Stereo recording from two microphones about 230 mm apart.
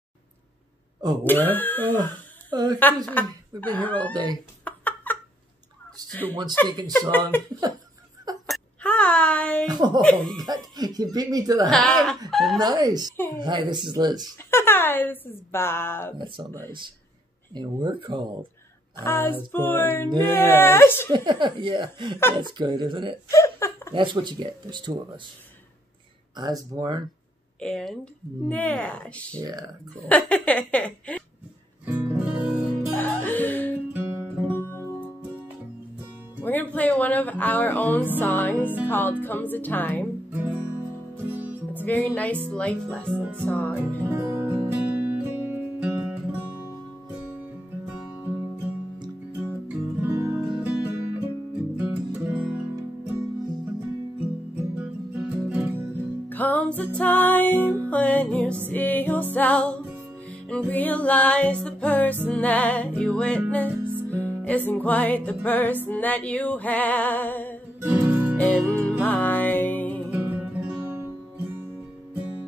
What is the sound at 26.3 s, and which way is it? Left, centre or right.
Speech, centre.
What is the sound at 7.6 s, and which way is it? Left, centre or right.
Speech, centre.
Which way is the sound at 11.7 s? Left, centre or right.
Centre.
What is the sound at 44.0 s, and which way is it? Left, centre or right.
Music, centre.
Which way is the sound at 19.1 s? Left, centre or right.
Centre.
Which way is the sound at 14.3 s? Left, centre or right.
Centre.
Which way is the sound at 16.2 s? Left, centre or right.
Right.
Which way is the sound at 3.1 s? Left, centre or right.
Centre.